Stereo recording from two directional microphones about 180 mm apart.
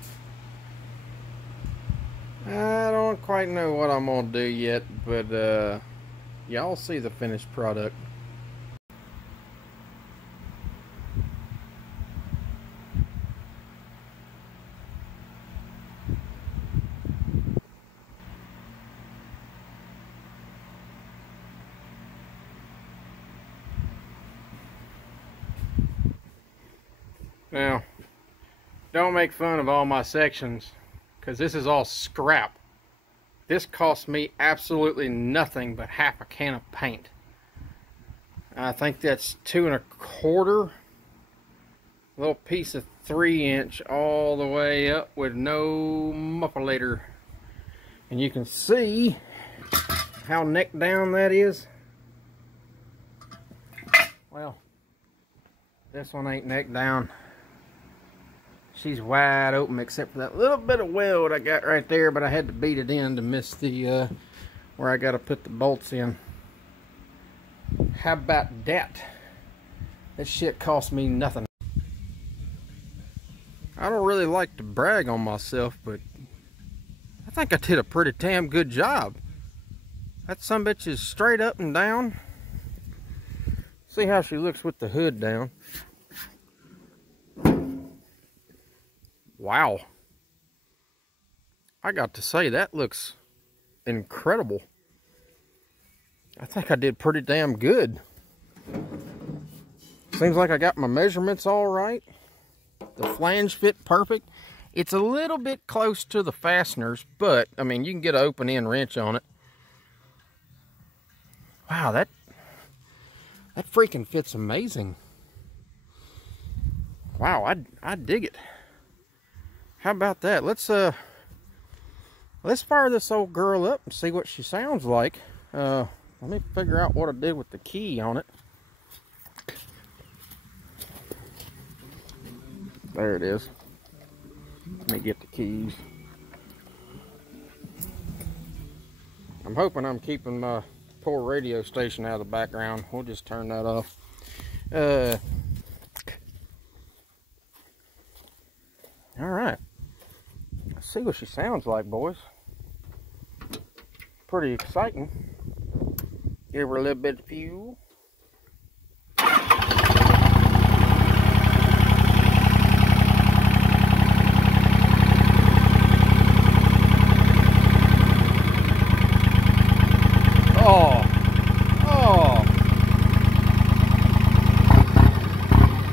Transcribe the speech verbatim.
I don't quite know what I'm gonna do yet, but uh, y'all see the finished product. Now, don't make fun of all my sections, because this is all scrap. This cost me absolutely nothing but half a can of paint. I think that's two and a quarter. A little piece of three inch all the way up with no muffler. And you can see how neck down that is. Well, this one ain't neck down. She's wide open except for that little bit of weld I got right there, but I had to beat it in to miss the uh, where I got to put the bolts in. How about that? That shit cost me nothing. I don't really like to brag on myself, but I think I did a pretty damn good job. That sumbitch is straight up and down. See how she looks with the hood down. Wow, I got to say that looks incredible. I think I did pretty damn good. Seems like I got my measurements all right. The flange fit perfect. It's a little bit close to the fasteners, but I mean you can get an open end wrench on it. Wow, that that freaking fits amazing. Wow, I I dig it. How about that? Let's uh, let's fire this old girl up and see what she sounds like. Uh, let me figure out what I did with the key on it. There it is. Let me get the keys. I'm hoping I'm keeping my poor radio station out of the background. We'll just turn that off. Uh, all right. Let's see what she sounds like, boys. Pretty exciting. Give her a little bit of fuel. Oh, oh.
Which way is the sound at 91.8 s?
Centre (ahead or behind).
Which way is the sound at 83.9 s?
15° left (ahead or behind).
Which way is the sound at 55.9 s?
15° left (ahead or behind).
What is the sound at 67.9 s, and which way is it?
Speech, 20° left (ahead or behind).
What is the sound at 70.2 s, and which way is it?
Speech, 10° left (ahead or behind).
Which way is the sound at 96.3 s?
10° left (ahead or behind).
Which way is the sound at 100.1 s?
10° left (ahead or behind).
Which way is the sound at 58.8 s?
10° left (ahead or behind).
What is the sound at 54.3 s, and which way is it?
Speech, 15° left (ahead or behind).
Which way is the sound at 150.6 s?
20° left (ahead or behind).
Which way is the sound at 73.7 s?
Centre (ahead or behind).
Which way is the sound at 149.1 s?
10° left (ahead or behind).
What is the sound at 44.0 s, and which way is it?
Speech, 5° left (ahead or behind).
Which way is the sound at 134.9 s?
15° left (ahead or behind).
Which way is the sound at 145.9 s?
15° left (ahead or behind).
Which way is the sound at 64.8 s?
15° left (ahead or behind).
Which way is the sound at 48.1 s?
5° left (ahead or behind).